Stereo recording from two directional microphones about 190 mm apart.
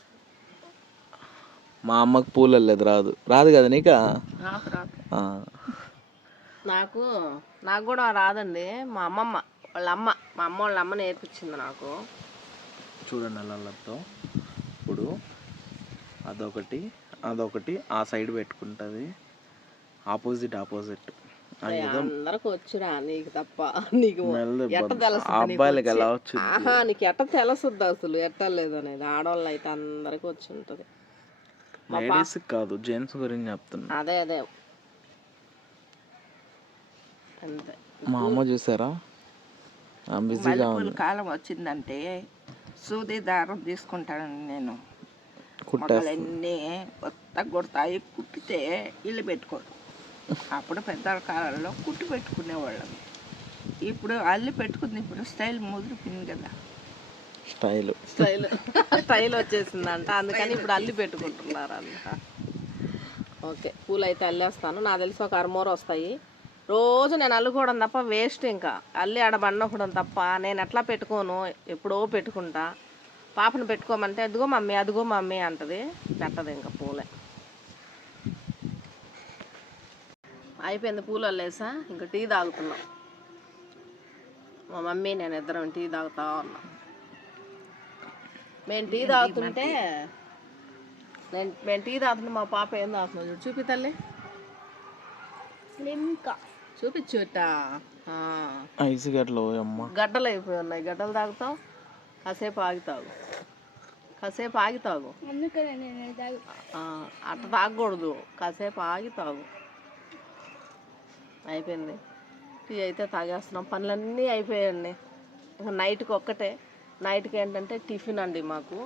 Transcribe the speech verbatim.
మా అమ్మకు పూలు లేదు, రాదు రాదు కదా నీకా? నాకు నాకు కూడా రాదండి. మా అమ్మమ్మ వాళ్ళ అమ్మ మా అమ్మ వాళ్ళ అమ్మ నేర్పించింది నాకు. చూడండి అల్లతో ఇప్పుడు అదొకటి అదొకటి ఆ సైడ్ పెట్టుకుంటుంది, ఆపోజిట్ ఆపోజిట్. అందరికి వచ్చురా నీకు తప్ప, నీకు ఎట్ట తెలుస్తుంది? ఆహా, నీకు ఎట్ట తెలుస్తుంది అసలు ఎట్ట లేదు అనేది? ఆడవాళ్ళు అయితే అందరికి వచ్చి ఉంటుంది, లేడీస్ కాదు జెంట్స్ గురించి చెప్తున్నా. అదే అదే అంతే. మా అమ్మ చూసారా మల్లెపూల కాలం వచ్చిందంటే సూది దారం తీసుకుంటానండి నేను. మొక్కలన్నీ కొత్తగా కొడతాయి, కుట్టితే ఇల్లు పెట్టుకోరు. అప్పుడు పెద్ద కాలంలో కుట్టి పెట్టుకునేవాళ్ళం. ఇప్పుడు అల్లి పెట్టుకుంది, ఇప్పుడు స్టైల్ ముదిరిపోయింది కదా, స్టైల్ స్టైల్ స్టైల్ వచ్చేసిందంట. అందుకని ఇప్పుడు అల్లి పెట్టుకుంటున్నారు అంట. ఓకే, పూలు అయితే అల్లేస్తాను. నాకు తెలిసి ఒక అరమూర వస్తాయి. రోజు నేను అల్లుకోవడం తప్ప వేస్ట్, ఇంకా అల్లి ఆడబడినకోవడం తప్ప నేను ఎట్లా పెట్టుకోను, ఎప్పుడో పెట్టుకుంటా. పాపను పెట్టుకోమంటే అదిగో మమ్మీ అదిగో మమ్మీ అంటది, పెట్టదు ఇంకా పూలే. అయిపోయింది పూలు అల్లేసా, ఇంకా టీ తాగుతున్నాం. మా మమ్మీ నేను ఇద్దరం టీ తాగుతా ఉన్నాం. మేము టీ తాగుతుంటే నేను మేము టీ తాగుతుంటే మా పాప ఏం తాగుతున్నావు చూడు, చూపి తల్లి, చూపించుట. ఐసు గడ్డలు గడ్డలు అయిపోయి ఉన్నాయి, గడ్డలు తాగుతావు. కాసేపు ఆగితావు, కాసేపు ఆగితావు. అట్ట తాగకూడదు, కాసేపు ఆగితావు. అయిపోయింది టీ అయితే తాగేస్తున్నాం. పనులన్నీ అయిపోయాయండి. ఇంకా నైట్కి ఒక్కటే, నైట్కి ఏంటంటే టిఫిన్ అండి మాకు.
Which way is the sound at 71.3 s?
5° left (ahead or behind).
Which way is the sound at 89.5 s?
40° left (ahead or behind).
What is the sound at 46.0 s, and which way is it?
Speech, centre (ahead or behind).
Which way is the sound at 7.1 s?
60° left (ahead or behind).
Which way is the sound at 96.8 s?
55° right (ahead or behind).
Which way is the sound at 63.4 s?
25° left (ahead or behind).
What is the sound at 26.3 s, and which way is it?
A woman's voice, 25° left (ahead or behind).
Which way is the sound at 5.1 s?
25° right (ahead or behind).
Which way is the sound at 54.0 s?
Centre (ahead or behind).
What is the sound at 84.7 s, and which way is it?
Speech, centre (ahead or behind).